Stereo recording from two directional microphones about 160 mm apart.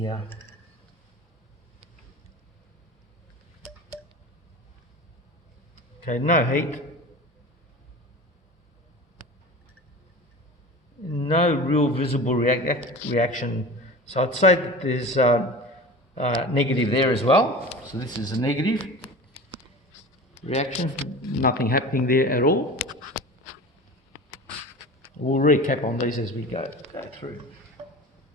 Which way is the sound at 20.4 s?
40° left (ahead or behind).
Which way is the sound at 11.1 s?
35° left (ahead or behind).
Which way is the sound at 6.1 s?
50° left (ahead or behind).